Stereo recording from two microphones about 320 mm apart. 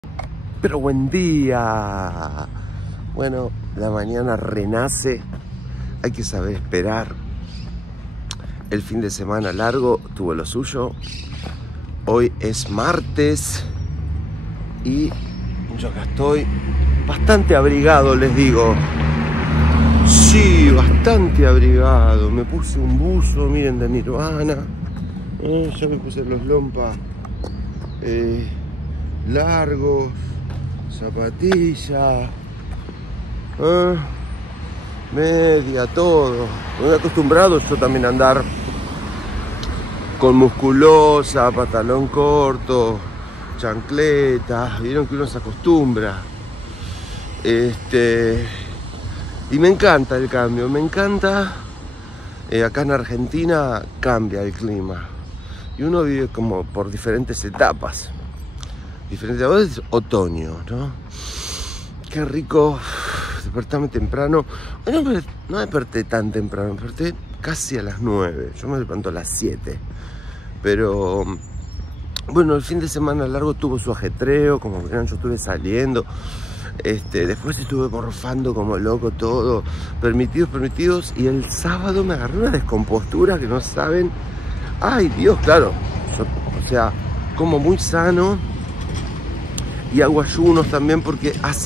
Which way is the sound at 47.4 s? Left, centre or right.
Centre.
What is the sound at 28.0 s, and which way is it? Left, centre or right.
Speech, right.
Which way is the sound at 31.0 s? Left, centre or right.
Right.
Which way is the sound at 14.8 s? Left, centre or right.
Centre.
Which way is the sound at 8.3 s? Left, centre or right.
Centre.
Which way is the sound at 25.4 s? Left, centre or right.
Right.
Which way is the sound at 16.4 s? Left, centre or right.
Left.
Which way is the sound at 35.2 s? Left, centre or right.
Centre.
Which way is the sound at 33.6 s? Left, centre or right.
Centre.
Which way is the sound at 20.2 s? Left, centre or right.
Centre.